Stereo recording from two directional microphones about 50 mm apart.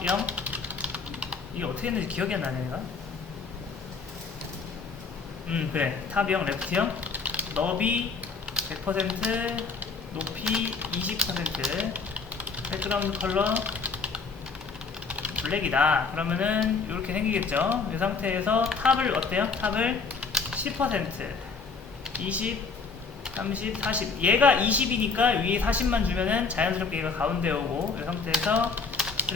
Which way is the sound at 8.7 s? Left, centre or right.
Right.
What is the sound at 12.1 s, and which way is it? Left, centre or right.
Typewriter, right.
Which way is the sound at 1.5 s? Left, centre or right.
Right.